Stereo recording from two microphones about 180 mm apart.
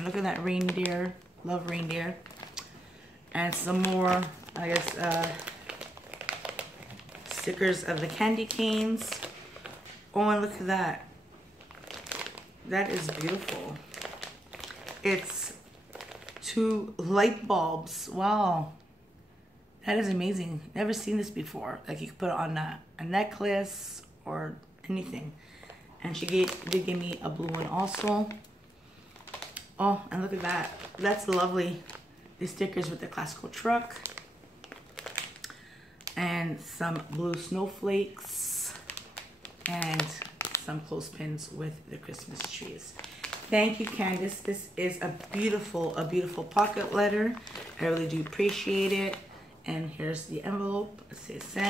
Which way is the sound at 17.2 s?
Centre (ahead or behind).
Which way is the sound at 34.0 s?
10° right (ahead or behind).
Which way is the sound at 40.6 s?
5° right (ahead or behind).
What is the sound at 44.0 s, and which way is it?
Speech, 10° right (ahead or behind).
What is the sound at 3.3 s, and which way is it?
Speech, 5° right (ahead or behind).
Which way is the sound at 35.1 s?
Centre (ahead or behind).